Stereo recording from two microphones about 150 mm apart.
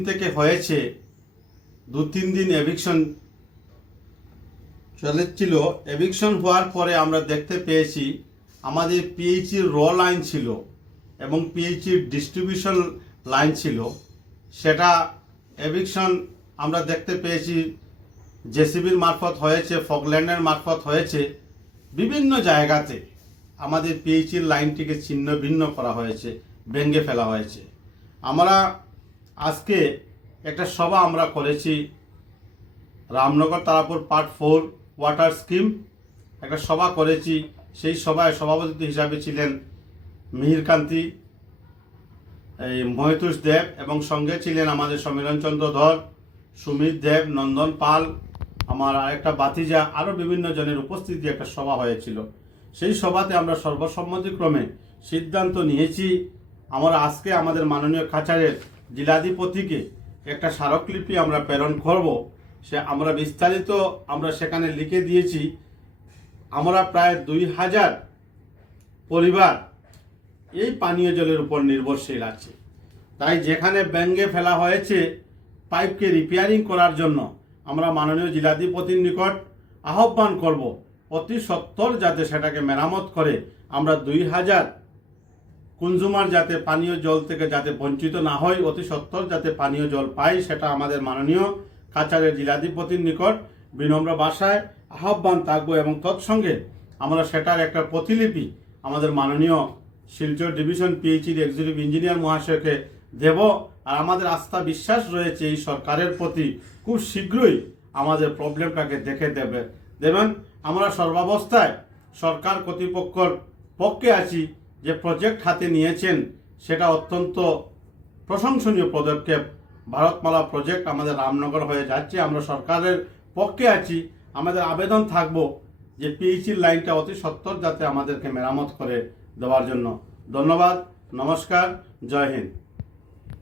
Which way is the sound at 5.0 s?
5° right (ahead or behind).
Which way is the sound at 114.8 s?
10° right (ahead or behind).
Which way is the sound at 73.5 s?
10° right (ahead or behind).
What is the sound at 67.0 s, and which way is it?
A man's voice, 10° right (ahead or behind).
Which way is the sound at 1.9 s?
10° right (ahead or behind).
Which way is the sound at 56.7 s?
15° right (ahead or behind).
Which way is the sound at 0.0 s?
10° right (ahead or behind).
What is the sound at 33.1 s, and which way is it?
Speech, 15° right (ahead or behind).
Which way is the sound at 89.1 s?
10° right (ahead or behind).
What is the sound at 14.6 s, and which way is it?
Speech, 10° right (ahead or behind).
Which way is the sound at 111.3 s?
15° right (ahead or behind).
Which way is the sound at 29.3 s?
10° right (ahead or behind).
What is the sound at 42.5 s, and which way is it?
Speech, 15° right (ahead or behind).